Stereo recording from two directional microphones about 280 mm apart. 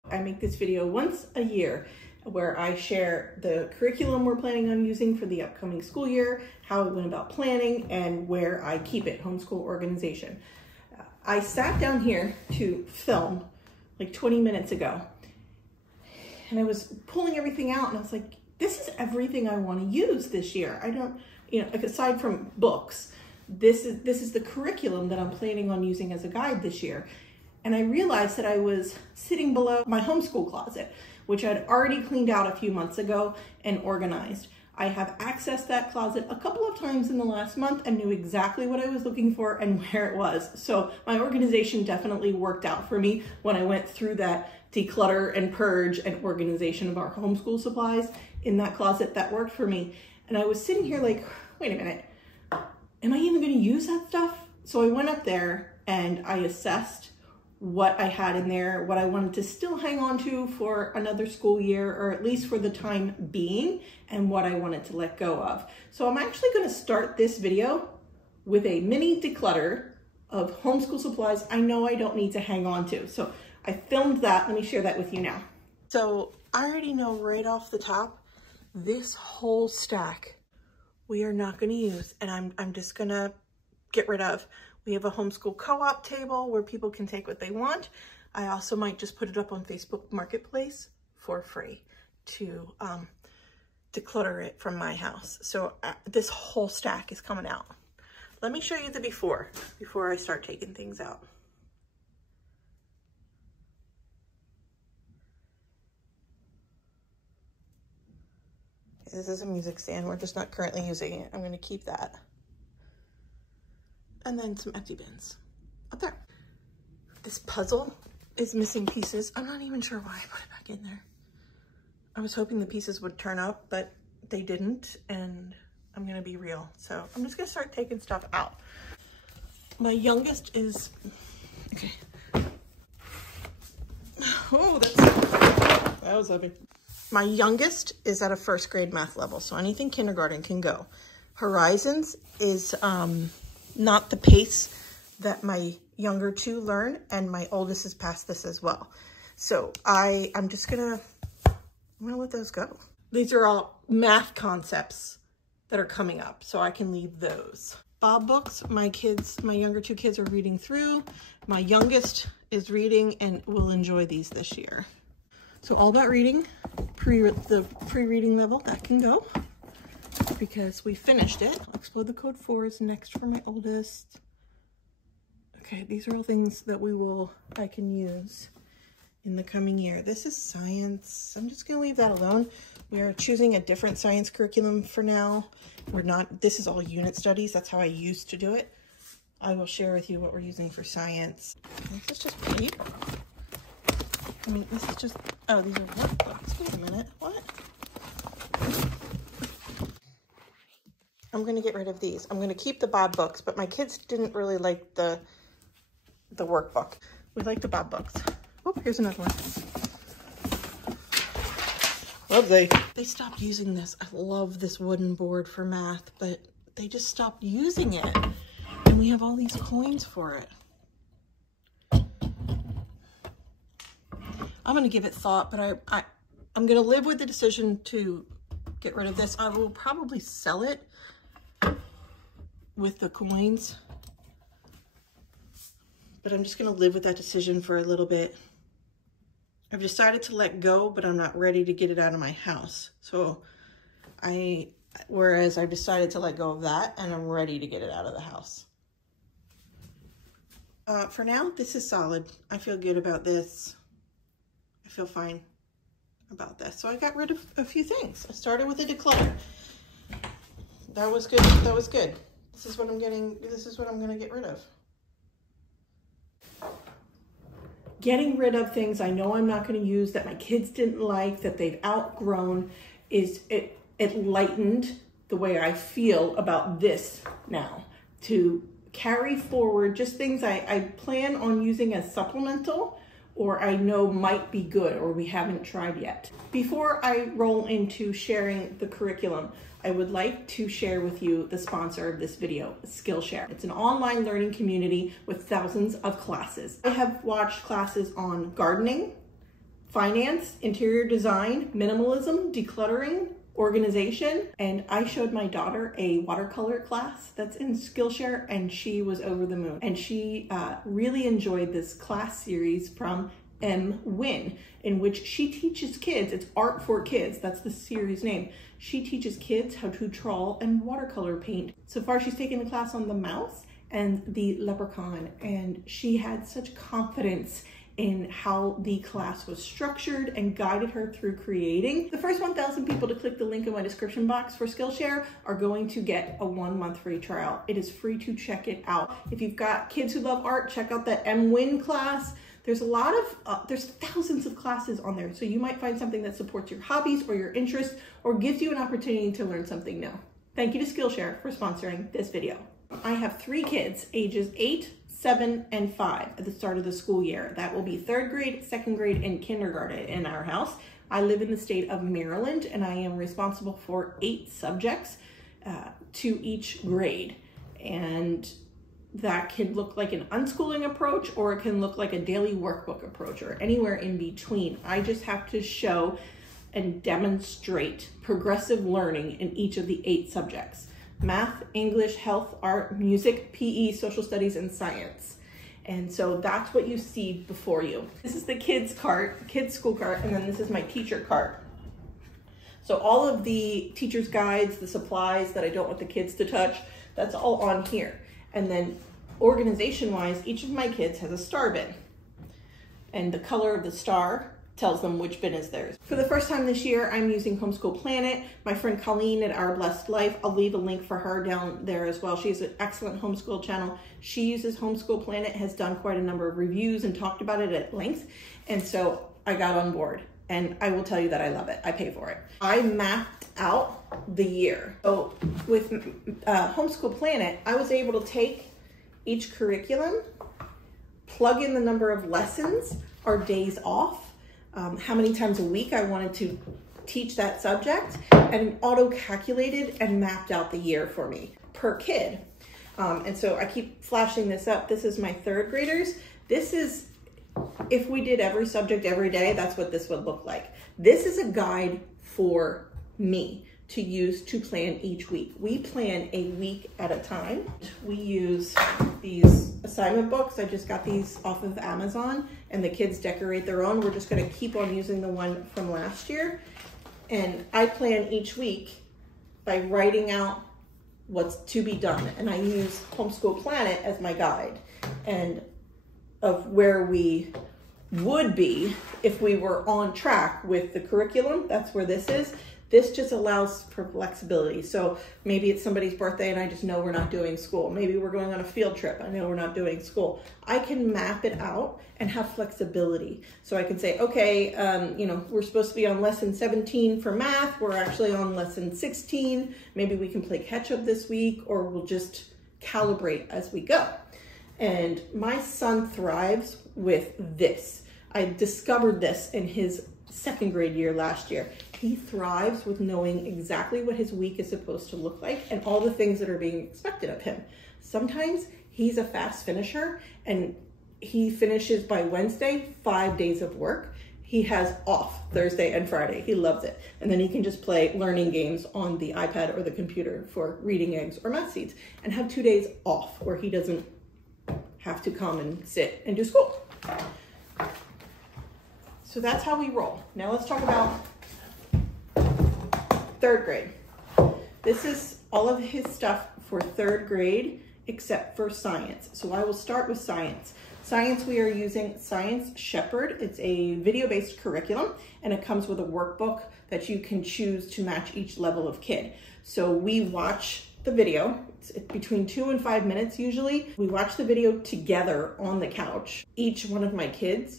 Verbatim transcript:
I make this video once a year where I share the curriculum we're planning on using for the upcoming school year, how I went about planning, and where I keep it, homeschool organization. I sat down here to film like twenty minutes ago, and I was pulling everything out, and I was like, this is everything I want to use this year. I don't, you know, aside from books, this is, this is the curriculum that I'm planning on using as a guide this year. And I realized that I was sitting below my homeschool closet, which I'd already cleaned out a few months ago and organized. I have accessed that closet a couple of times in the last month and knew exactly what I was looking for and where it was. So my organization definitely worked out for me when I went through that declutter and purge and organization of our homeschool supplies in that closet. That worked for me. And I was sitting here like, wait a minute, am I even going to use that stuff? So I went up there and I assessed what I had in there, what I wanted to still hang on to for another school year, or at least for the time being, and what I wanted to let go of. So I'm actually going to start this video with a mini declutter of homeschool supplies I know I don't need to hang on to. So I filmed that. Let me share that with you now. So I already know right off the top, this whole stack we are not going to use, and I'm, I'm just going to get rid of. We have a homeschool co-op table where people can take what they want. I also might just put it up on Facebook Marketplace for free to um, declutter it from my house. So uh, this whole stack is coming out. Let me show you the before, before I start taking things out. This is a music stand. We're just not currently using it. I'm going to keep that. And then some empty bins up there. This puzzle is missing pieces. I'm not even sure why I put it back in there. I was hoping the pieces would turn up, but they didn't, and I'm gonna be real. So I'm just gonna start taking stuff out. My youngest is, okay. Oh, that's, that was heavy. My youngest is at a first grade math level, so anything kindergarten can go. Horizons is, um, not the pace that my younger two learn, and my oldest is past this as well. So I, I'm just gonna, I'm gonna let those go. These are all math concepts that are coming up, so I can leave those. Bob books, my kids, my younger two kids are reading through. My youngest is reading and will enjoy these this year. So all that reading, pre the pre-reading level, that can go, because we finished it. Explode the Code four is next for my oldest. Okay, these are all things that we will, I can use in the coming year. This is science. I'm just gonna leave that alone. We are choosing a different science curriculum for now. We're not, this is all unit studies. That's how I used to do it. I will share with you what we're using for science. This is just paper. I mean, this is just, oh, these are workbooks. Wait a minute, what? I'm going to get rid of these. I'm going to keep the Bob books, but my kids didn't really like the the workbook. We like the Bob books. Oh, here's another one. Lovely. They stopped using this. I love this wooden board for math, but they just stopped using it. And we have all these coins for it. I'm going to give it thought, but I, I, I'm going to live with the decision to get rid of this. I will probably sell it with the coins, but I'm just going to live with that decision for a little bit. I've decided to let go, but I'm not ready to get it out of my house. So I, whereas I've decided to let go of that and I'm ready to get it out of the house. Uh, for now, this is solid. I feel good about this. I feel fine about this. So I got rid of a few things. I started with a declutter. That was good. That was good. This is what I'm getting. This is what I'm going to get rid of. Getting rid of things I know I'm not going to use, that my kids didn't like, that they've outgrown, is it, it lightened the way I feel about this now. To carry forward just things I, I plan on using as supplemental, or I know might be good, or we haven't tried yet. Before I roll into sharing the curriculum, I would like to share with you the sponsor of this video, Skillshare. It's an online learning community with thousands of classes. I have watched classes on gardening, finance, interior design, minimalism, decluttering, organization, and I showed my daughter a watercolor class that's in Skillshare, and she was over the moon. And she uh, really enjoyed this class series from M. Wynn, in which she teaches kids, it's Art for Kids, that's the series name. She teaches kids how to draw and watercolor paint. So far she's taken the class on the mouse and the leprechaun, and she had such confidence in how the class was structured and guided her through creating. The first one thousand people to click the link in my description box for Skillshare are going to get a one month free trial. It is free to check it out. If you've got kids who love art, check out that M. Wynn class. There's a lot of, uh, there's thousands of classes on there. So you might find something that supports your hobbies or your interests or gives you an opportunity to learn something new. Thank you to Skillshare for sponsoring this video. I have three kids, ages eight, seven, and five at the start of the school year. That will be third grade, second grade, and kindergarten in our house. I live in the state of Maryland, and I am responsible for eight subjects uh, to each grade. And that can look like an unschooling approach, or it can look like a daily workbook approach, or anywhere in between. I just have to show and demonstrate progressive learning in each of the eight subjects: math, English, health, art, music, P E, social studies, and science. And so that's what you see before you. This is the kids cart, kids school cart, and then this is my teacher cart. So all of the teacher's guides, the supplies that I don't want the kids to touch, that's all on here. And then organization-wise, each of my kids has a star bin. And the color of the star tells them which bin is theirs. For the first time this year, I'm using Homeschool Planet. My friend Colleen at Our Blessed Life, I'll leave a link for her down there as well. She has an excellent homeschool channel. She uses Homeschool Planet, has done quite a number of reviews and talked about it at length. And so I got on board, and I will tell you that I love it. I pay for it. I mapped out the year. So with uh, Homeschool Planet, I was able to take each curriculum, plug in the number of lessons or days off, Um, how many times a week I wanted to teach that subject, and auto-calculated and mapped out the year for me per kid. Um, and so I keep flashing this up. This is my third graders. This is, if we did every subject every day, that's what this would look like. This is a guide for me to use to plan each week. We plan a week at a time. We use these assignment books. I just got these off of Amazon, and the kids decorate their own. We're just gonna keep on using the one from last year. And I plan each week by writing out what's to be done. And I use Homeschool Planet as my guide and of where we would be if we were on track with the curriculum. That's where this is. This just allows for flexibility. So maybe it's somebody's birthday and I just know we're not doing school. Maybe we're going on a field trip. I know we're not doing school. I can map it out and have flexibility. So I can say, okay, um, you know, we're supposed to be on lesson seventeen for math. We're actually on lesson sixteen. Maybe we can play catch up this week, or we'll just calibrate as we go. And my son thrives with this. I discovered this in his second grade year last year. He thrives with knowing exactly what his week is supposed to look like and all the things that are being expected of him. Sometimes he's a fast finisher, and he finishes by Wednesday, five days of work. He has off Thursday and Friday. He loves it. And then he can just play learning games on the iPad or the computer for reading eggs or math seeds, and have two days off where he doesn't have to come and sit and do school. So that's how we roll. Now let's talk about third grade. This is all of his stuff for third grade except for science. So I will start with science. Science, we are using Science Shepherd. It's a video-based curriculum, and it comes with a workbook that you can choose to match each level of kid. So we watch the video. It's between two and five minutes usually. We watch the video together on the couch. Each one of my kids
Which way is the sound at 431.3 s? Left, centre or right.
Centre.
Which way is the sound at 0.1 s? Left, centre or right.
Centre.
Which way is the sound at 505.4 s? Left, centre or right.
Centre.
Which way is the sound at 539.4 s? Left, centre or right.
Centre.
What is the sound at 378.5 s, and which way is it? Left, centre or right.
Speech, centre.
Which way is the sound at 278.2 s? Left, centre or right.
Centre.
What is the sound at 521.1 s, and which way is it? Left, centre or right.
A woman's voice, centre.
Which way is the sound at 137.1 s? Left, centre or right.
Centre.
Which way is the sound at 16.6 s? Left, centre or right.
Centre.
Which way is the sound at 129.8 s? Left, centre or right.
Left.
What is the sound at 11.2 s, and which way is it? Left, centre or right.
A woman's voice, centre.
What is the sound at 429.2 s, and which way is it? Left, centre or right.
Speech, centre.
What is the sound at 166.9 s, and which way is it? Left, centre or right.
Chopping, left.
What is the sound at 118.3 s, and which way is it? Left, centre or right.
Speech, centre.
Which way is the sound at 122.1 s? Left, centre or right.
Centre.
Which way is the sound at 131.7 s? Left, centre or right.
Left.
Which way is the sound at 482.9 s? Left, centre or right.
Centre.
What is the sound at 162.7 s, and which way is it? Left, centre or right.
Speech, left.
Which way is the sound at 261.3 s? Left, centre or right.
Left.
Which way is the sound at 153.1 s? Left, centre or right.
Left.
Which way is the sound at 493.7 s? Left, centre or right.
Centre.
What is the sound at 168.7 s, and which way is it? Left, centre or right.
Speech, left.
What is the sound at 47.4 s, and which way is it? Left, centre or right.
Speech, centre.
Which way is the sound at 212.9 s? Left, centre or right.
Left.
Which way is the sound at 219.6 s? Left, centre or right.
Centre.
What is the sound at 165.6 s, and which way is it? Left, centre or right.
Speech, left.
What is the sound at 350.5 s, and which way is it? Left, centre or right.
Speech, centre.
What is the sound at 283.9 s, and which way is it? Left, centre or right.
Speech, centre.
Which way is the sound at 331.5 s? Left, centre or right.
Centre.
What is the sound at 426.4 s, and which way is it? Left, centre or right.
Speech, centre.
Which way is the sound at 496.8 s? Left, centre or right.
Centre.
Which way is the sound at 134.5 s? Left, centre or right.
Left.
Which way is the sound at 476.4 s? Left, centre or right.
Centre.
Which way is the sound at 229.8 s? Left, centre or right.
Centre.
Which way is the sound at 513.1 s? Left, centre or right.
Centre.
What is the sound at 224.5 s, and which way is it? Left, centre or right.
Speech, left.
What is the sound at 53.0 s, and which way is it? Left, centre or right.
Speech, centre.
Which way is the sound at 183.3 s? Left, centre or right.
Left.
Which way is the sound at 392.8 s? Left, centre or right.
Centre.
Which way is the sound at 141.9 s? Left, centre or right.
Centre.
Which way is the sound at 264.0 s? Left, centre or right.
Centre.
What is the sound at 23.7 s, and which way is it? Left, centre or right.
A woman's voice, centre.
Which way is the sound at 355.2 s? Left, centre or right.
Centre.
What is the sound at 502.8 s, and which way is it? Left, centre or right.
A woman's voice, centre.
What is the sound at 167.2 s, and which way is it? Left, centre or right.
Speech, left.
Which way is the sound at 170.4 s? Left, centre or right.
Left.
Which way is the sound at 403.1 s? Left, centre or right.
Centre.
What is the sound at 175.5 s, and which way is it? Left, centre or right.
Speech, left.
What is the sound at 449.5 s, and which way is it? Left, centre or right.
A woman's voice, centre.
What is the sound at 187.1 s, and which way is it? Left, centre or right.
Speech, left.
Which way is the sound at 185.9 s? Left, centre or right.
Left.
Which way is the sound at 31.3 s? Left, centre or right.
Centre.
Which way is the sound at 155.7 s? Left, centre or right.
Left.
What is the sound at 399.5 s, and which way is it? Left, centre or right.
Speech, centre.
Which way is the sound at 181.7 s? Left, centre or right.
Left.